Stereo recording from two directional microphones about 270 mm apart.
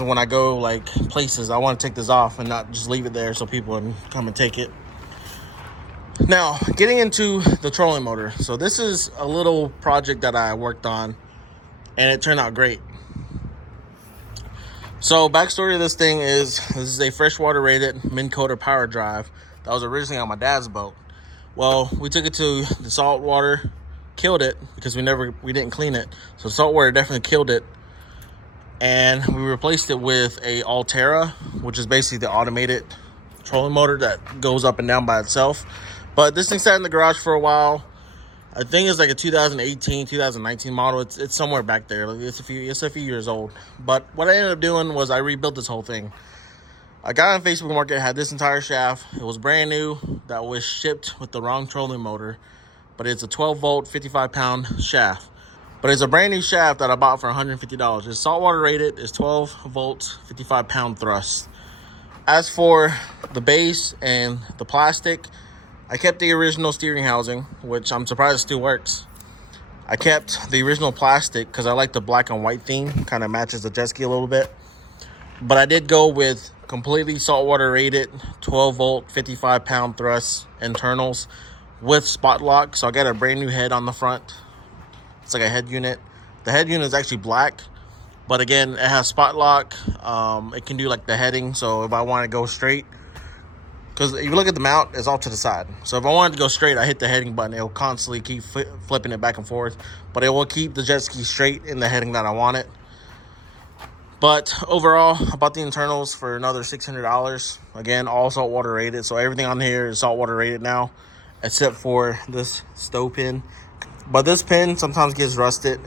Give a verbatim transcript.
When I go like places, I want to take this off and not just leave it there so people can come and take it. Now, getting into the trolling motor. So this is a little project that I worked on and it turned out great. So backstory of this thing is this is a freshwater rated Minn Kota power drive that was originally on my dad's boat. Well, we took it to the salt water, killed it because we never we didn't clean it. So salt water definitely killed it. And we replaced it with a Altera, which is basically the automated trolling motor that goes up and down by itself. But this thing sat in the garage for a while. I think it's like a two thousand eighteen, two thousand nineteen model. It's it's somewhere back there. It's a few it's a few years old. But what I ended up doing was I rebuilt this whole thing. A guy on Facebook Market had this entire shaft. It was brand new. That was shipped with the wrong trolling motor. But it's a twelve volt, fifty-five pound shaft. But it's a brand new shaft that I bought for one hundred fifty dollars. It's saltwater rated. It's twelve volts, fifty-five pound thrust. As for the base and the plastic, I kept the original steering housing, which I'm surprised it still works. I kept the original plastic because I like the black and white theme. Kind of matches the jet ski a little bit. But I did go with completely saltwater rated, twelve volt, fifty-five pound thrust internals with spot lock. So I got a brand new head on the front. It's like a head unit. The head unit is actually black. But again, it has spot lock. Um, it can do like the heading. So if I want to go straight, because if you look at the mount, it's off to the side. So if I wanted to go straight, I hit the heading button. It'll constantly keep fl flipping it back and forth. But it will keep the jet ski straight in the heading that I want it. But overall, I bought the internals for another six hundred dollars. Again, all saltwater rated. So everything on here is saltwater rated now, except for this stow pin. But this pin sometimes gets rusted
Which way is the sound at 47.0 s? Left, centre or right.
Centre.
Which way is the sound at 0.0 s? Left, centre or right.
Centre.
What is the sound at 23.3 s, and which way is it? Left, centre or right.
Speech, right.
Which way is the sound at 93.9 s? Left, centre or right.
Centre.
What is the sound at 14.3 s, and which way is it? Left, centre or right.
Speech, centre.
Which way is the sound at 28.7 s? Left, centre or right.
Right.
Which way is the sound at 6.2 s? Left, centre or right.
Centre.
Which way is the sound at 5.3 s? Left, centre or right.
Right.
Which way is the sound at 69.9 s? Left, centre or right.
Centre.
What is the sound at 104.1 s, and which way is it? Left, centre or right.
A man's voice, centre.